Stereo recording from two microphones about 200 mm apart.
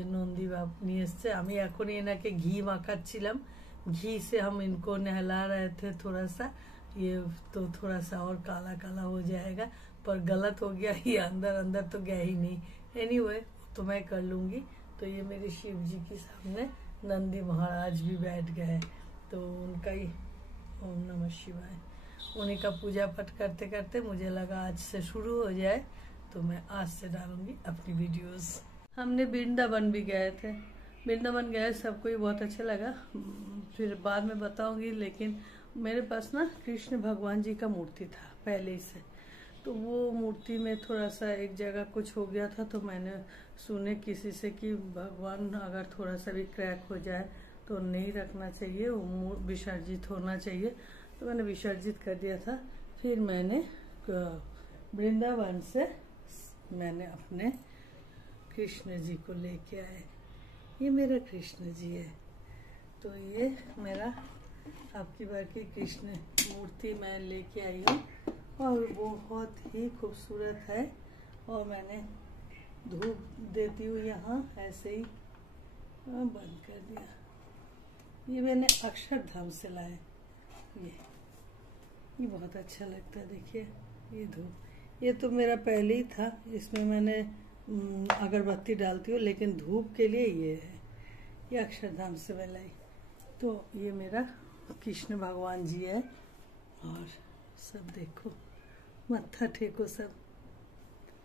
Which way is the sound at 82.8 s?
45° right (ahead or behind).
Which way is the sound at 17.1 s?
10° right (ahead or behind).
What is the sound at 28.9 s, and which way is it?
A woman's voice, centre (ahead or behind).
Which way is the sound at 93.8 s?
15° right (ahead or behind).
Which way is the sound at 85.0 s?
45° right (ahead or behind).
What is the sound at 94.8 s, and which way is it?
Speech, 5° left (ahead or behind).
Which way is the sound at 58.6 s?
55° right (ahead or behind).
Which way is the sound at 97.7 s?
50° left (ahead or behind).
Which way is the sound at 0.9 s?
Centre (ahead or behind).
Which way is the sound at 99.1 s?
50° left (ahead or behind).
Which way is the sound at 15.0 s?
10° right (ahead or behind).